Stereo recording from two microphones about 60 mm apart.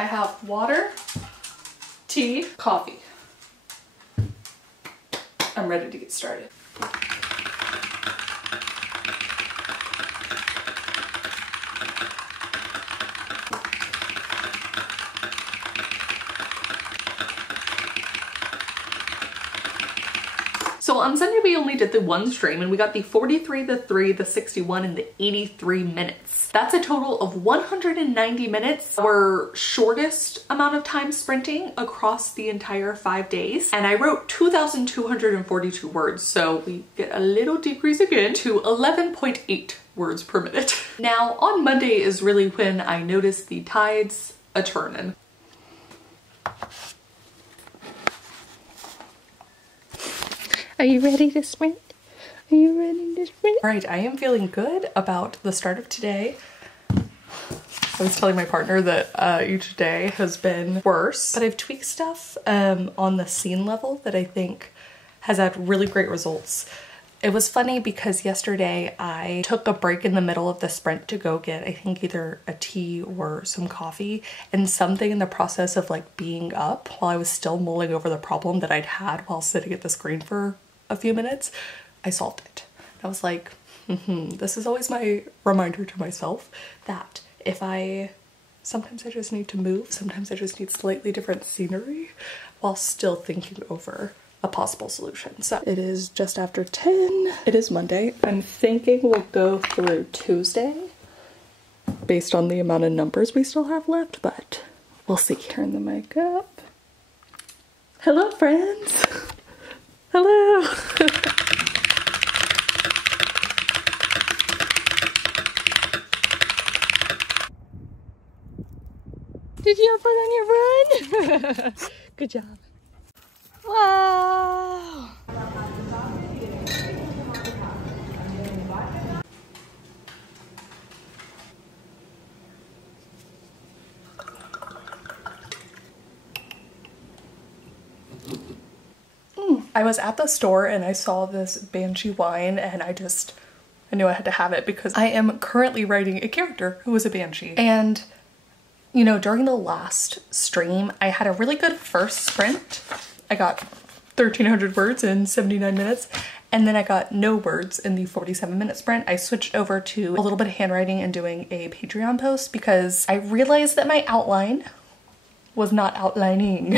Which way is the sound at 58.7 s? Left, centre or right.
Centre.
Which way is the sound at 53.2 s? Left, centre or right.
Centre.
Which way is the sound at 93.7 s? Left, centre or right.
Centre.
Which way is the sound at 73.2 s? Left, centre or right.
Centre.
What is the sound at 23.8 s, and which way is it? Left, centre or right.
Speech, centre.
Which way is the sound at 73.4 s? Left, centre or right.
Centre.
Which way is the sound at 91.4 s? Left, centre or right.
Left.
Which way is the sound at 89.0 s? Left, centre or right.
Centre.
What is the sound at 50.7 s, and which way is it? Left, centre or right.
Speech, centre.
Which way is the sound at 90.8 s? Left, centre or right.
Left.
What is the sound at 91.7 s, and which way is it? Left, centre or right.
Speech, centre.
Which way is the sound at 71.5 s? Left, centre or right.
Centre.